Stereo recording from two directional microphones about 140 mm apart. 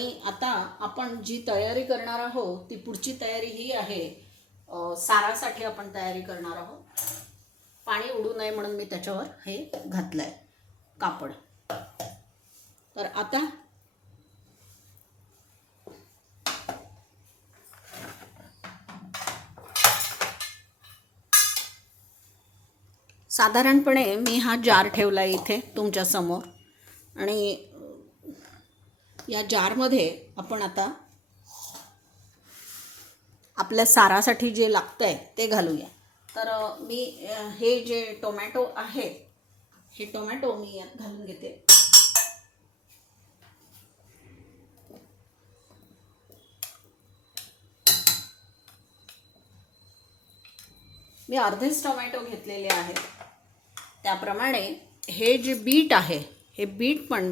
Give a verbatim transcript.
आता आपण जी तयारी करणार आहोत ती पुढची तयारी ही आहे, सारासाठी आपण तयारी करणार आहोत. पाणी उडू नये म्हणून मी त्याच्यावर हे घातलं आहे कापड. तर आता साधारणपणे मी हा जार ठेवला आहे इथे तुमच्या समोर आणि या जारमध्ये आपण आता आपल्या सारासाठी जे लागतं आहे ते घालूया. तर मी हे जे टोमॅटो आहेत हे टोमॅटो मी यात घालून घेते. मी अर्धेच टोमॅटो घेतलेले आहेत. त्याप्रमाणे हे जे बीट आहे हे बीट पण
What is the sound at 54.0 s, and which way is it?
A woman's voice, 15° left (ahead or behind).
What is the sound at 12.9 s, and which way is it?
A woman's voice, 45° right (ahead or behind).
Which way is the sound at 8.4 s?
10° right (ahead or behind).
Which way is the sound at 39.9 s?
45° right (ahead or behind).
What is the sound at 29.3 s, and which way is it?
Speech, 35° right (ahead or behind).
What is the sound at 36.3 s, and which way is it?
A woman's voice, 15° left (ahead or behind).